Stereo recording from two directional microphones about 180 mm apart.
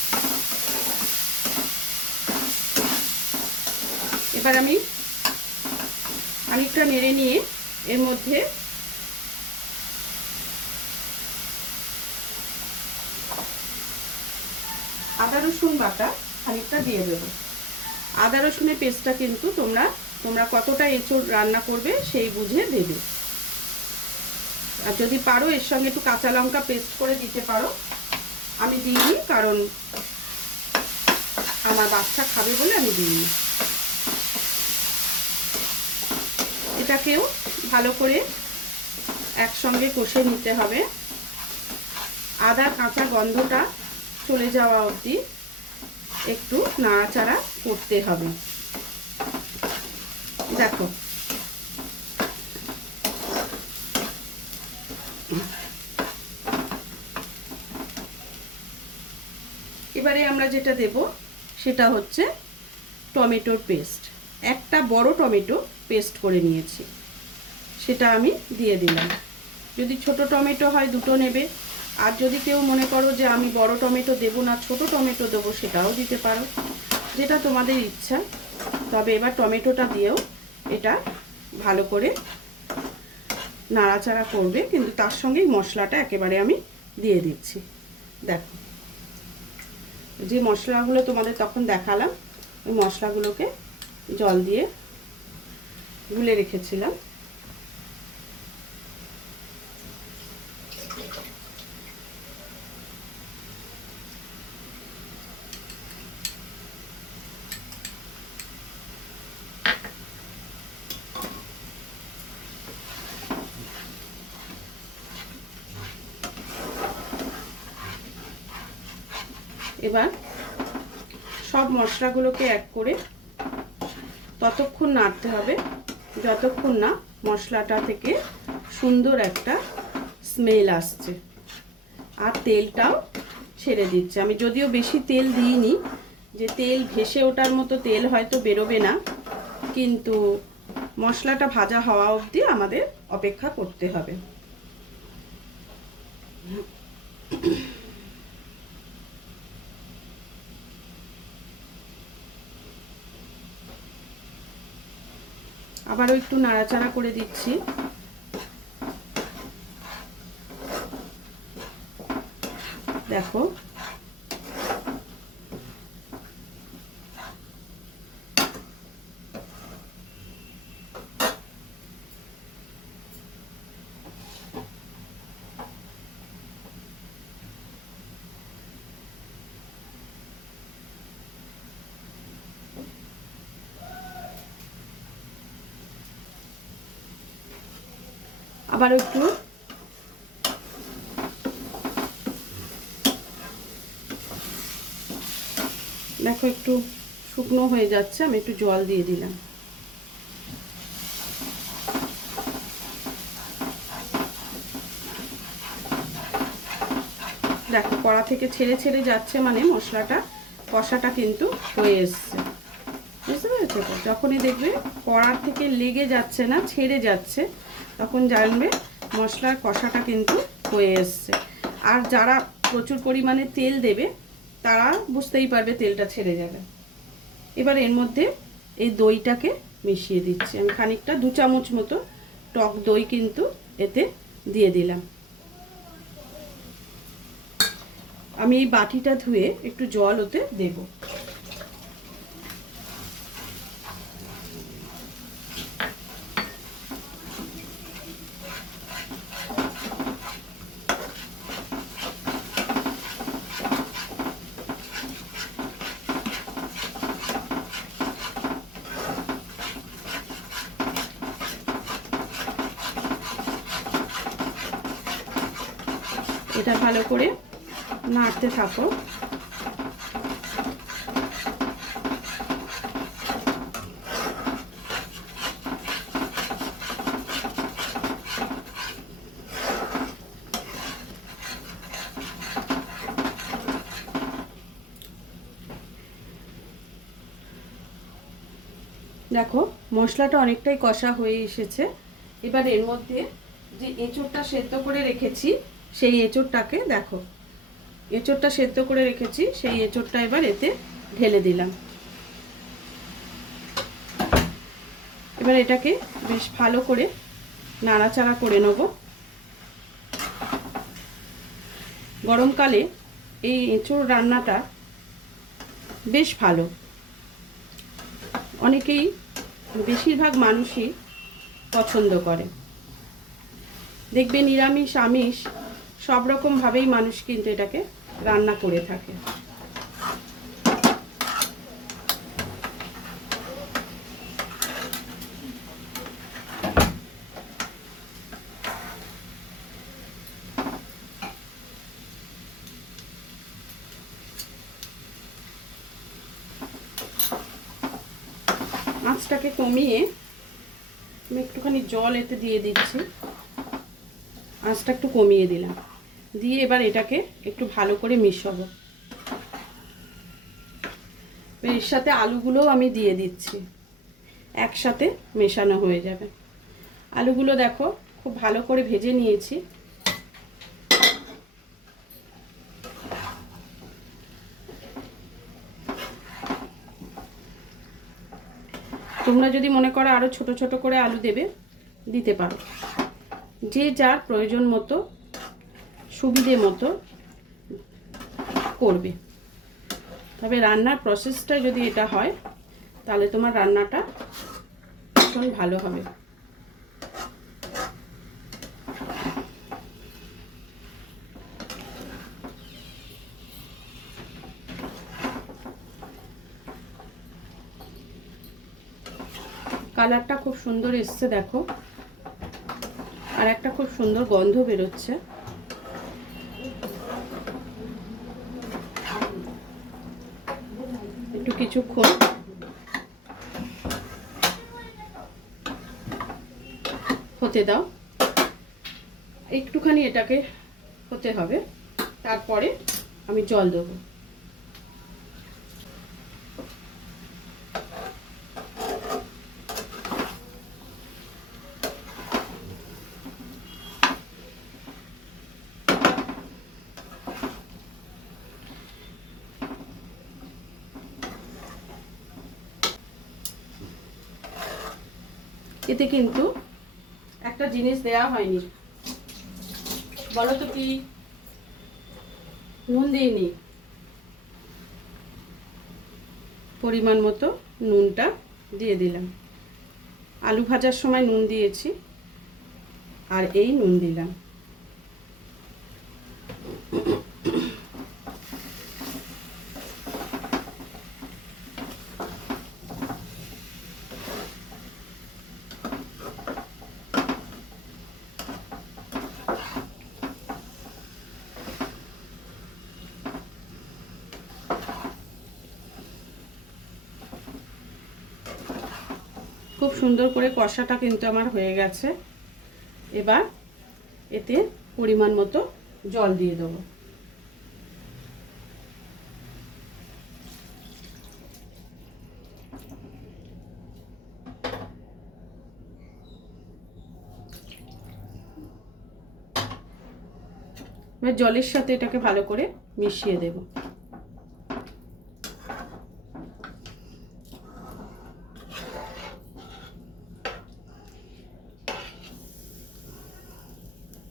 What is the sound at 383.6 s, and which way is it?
Speech, 45° right (ahead or behind).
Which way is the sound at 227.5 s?
50° right (ahead or behind).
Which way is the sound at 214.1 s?
55° right (ahead or behind).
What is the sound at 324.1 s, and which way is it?
A woman's voice, 50° right (ahead or behind).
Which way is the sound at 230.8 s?
50° right (ahead or behind).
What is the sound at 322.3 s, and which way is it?
A woman's voice, 45° right (ahead or behind).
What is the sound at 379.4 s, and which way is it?
Speech, 45° right (ahead or behind).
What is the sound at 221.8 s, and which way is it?
Speech, 55° right (ahead or behind).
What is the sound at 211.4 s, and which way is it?
Speech, 60° right (ahead or behind).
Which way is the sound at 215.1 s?
75° right (ahead or behind).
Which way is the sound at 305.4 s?
45° right (ahead or behind).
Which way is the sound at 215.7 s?
50° right (ahead or behind).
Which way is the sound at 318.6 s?
45° right (ahead or behind).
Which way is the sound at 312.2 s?
45° right (ahead or behind).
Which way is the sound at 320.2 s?
45° right (ahead or behind).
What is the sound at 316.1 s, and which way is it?
A woman's voice, 45° right (ahead or behind).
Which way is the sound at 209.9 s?
55° right (ahead or behind).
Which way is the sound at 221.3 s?
55° right (ahead or behind).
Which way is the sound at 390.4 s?
50° right (ahead or behind).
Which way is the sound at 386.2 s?
50° right (ahead or behind).